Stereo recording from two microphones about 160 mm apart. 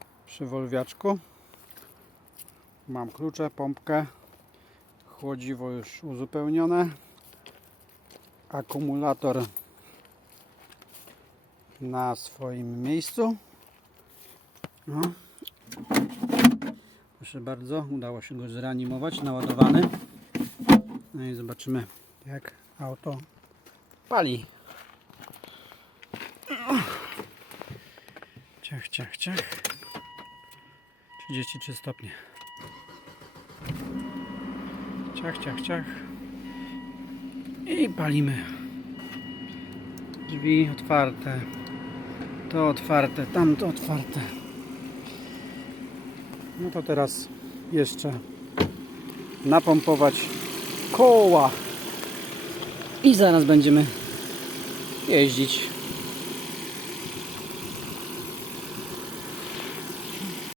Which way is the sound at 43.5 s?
25° right (ahead or behind).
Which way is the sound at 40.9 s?
10° left (ahead or behind).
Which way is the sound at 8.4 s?
30° right (ahead or behind).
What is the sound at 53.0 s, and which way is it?
Speech, 40° right (ahead or behind).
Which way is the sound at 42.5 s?
10° left (ahead or behind).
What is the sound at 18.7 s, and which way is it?
Speech, 30° right (ahead or behind).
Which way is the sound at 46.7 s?
15° right (ahead or behind).